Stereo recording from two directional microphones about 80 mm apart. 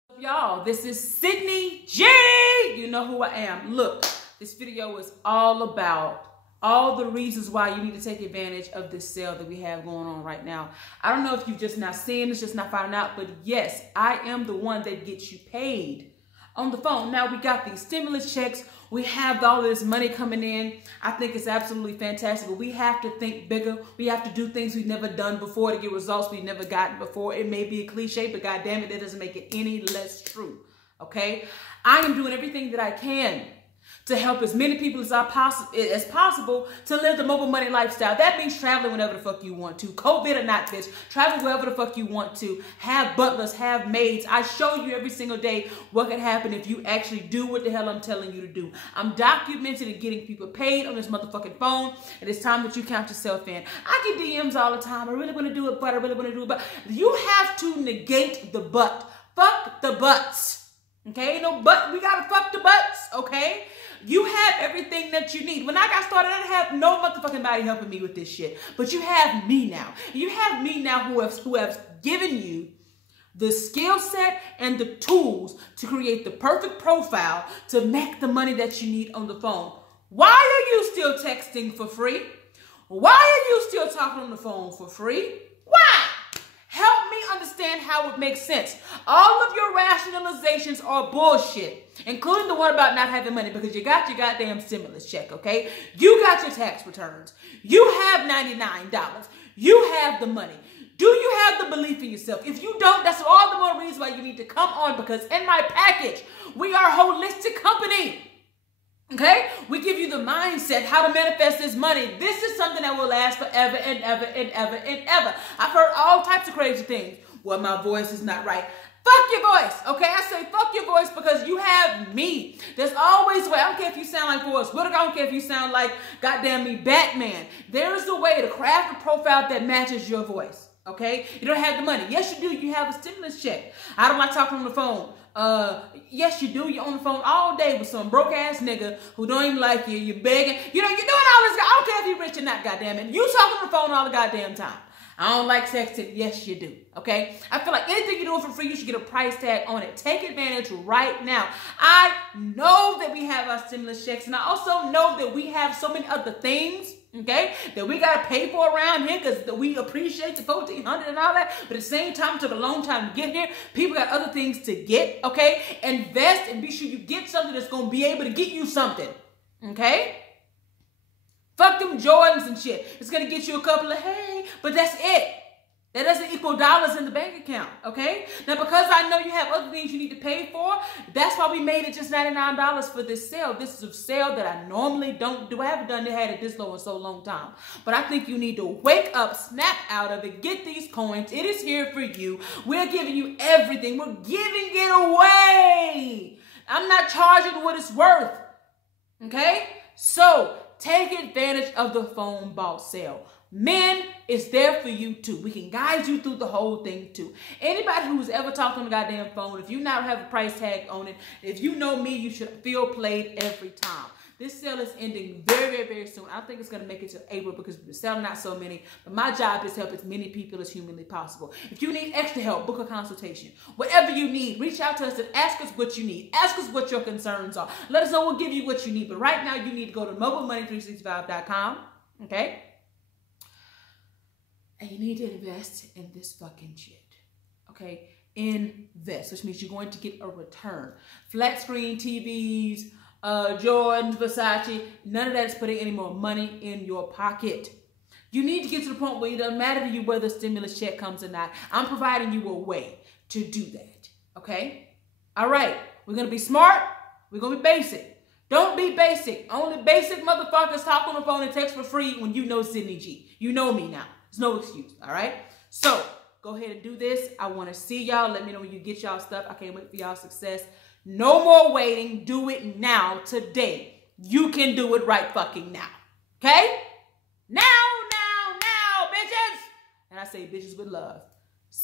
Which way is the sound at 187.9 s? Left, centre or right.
Right.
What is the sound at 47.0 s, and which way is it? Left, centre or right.
A woman's voice, centre.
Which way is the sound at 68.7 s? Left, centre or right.
Right.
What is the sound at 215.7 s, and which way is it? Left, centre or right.
A woman's voice, centre.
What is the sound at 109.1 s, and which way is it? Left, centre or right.
A woman's voice, right.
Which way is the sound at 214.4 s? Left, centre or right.
Right.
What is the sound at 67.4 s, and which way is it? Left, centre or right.
A woman's voice, right.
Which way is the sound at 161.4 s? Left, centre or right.
Right.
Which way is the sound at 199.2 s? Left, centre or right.
Right.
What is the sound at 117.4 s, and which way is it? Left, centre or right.
A woman's voice, right.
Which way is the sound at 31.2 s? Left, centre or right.
Right.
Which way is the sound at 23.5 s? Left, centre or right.
Right.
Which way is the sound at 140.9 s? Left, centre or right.
Right.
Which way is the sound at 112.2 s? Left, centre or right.
Right.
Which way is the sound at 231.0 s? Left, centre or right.
Centre.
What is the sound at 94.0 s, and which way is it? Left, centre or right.
A woman's voice, right.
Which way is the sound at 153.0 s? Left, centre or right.
Right.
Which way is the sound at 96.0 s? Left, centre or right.
Right.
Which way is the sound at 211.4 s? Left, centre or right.
Right.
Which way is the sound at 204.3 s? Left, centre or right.
Right.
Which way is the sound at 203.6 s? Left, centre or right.
Right.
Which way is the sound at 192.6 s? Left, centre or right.
Right.